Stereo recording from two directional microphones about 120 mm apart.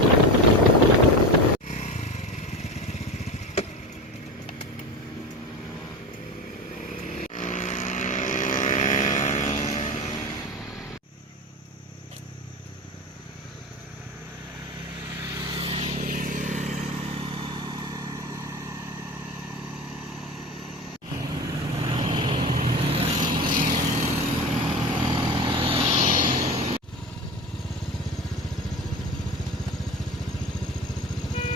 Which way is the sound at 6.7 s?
90° left.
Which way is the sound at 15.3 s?
35° right (ahead or behind).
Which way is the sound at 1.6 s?
80° left.